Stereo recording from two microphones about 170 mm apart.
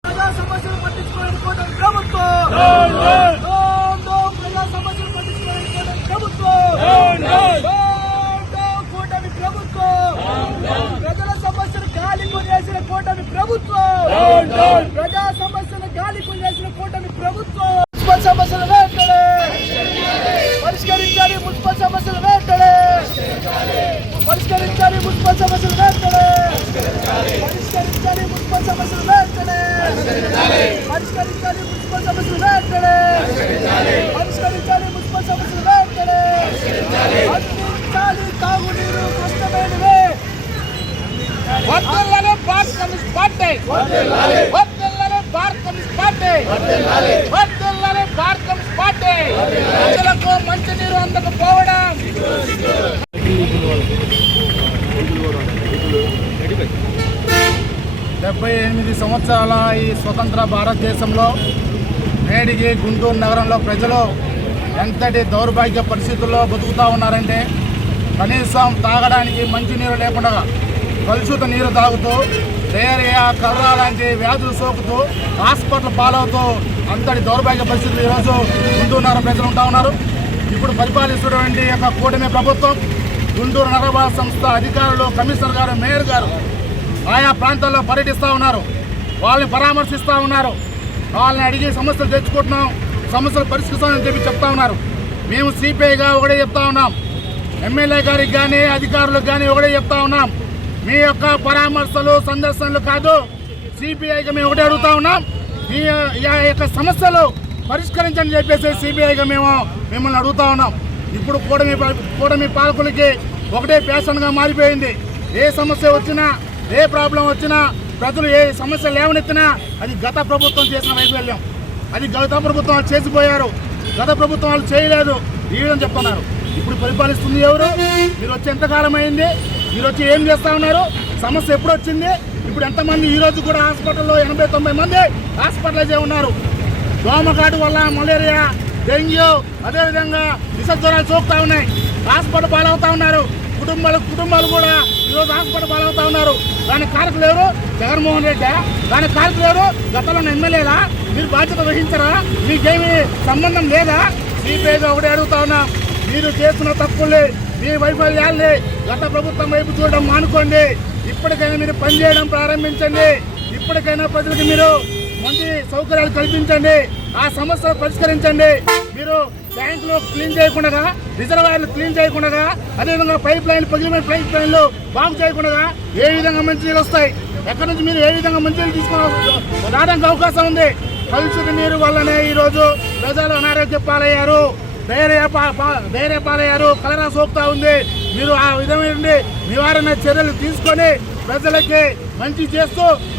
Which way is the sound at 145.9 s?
30° left (ahead or behind).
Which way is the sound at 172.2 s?
15° left (ahead or behind).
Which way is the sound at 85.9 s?
10° left (ahead or behind).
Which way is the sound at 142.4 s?
15° left (ahead or behind).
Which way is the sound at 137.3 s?
15° left (ahead or behind).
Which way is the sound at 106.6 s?
10° left (ahead or behind).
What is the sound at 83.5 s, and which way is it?
Speech, 10° left (ahead or behind).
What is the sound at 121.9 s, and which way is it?
Speech, 15° left (ahead or behind).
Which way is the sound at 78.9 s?
15° left (ahead or behind).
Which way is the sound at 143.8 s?
35° left (ahead or behind).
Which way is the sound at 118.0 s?
15° left (ahead or behind).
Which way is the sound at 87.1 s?
10° left (ahead or behind).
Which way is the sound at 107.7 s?
15° left (ahead or behind).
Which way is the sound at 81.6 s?
10° left (ahead or behind).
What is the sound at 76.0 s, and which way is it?
Speech, 10° left (ahead or behind).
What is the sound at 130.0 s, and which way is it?
Speech, 10° left (ahead or behind).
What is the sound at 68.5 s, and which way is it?
Speech, 15° left (ahead or behind).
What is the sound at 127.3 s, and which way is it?
Speech, 15° left (ahead or behind).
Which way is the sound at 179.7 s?
15° left (ahead or behind).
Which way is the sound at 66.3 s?
10° left (ahead or behind).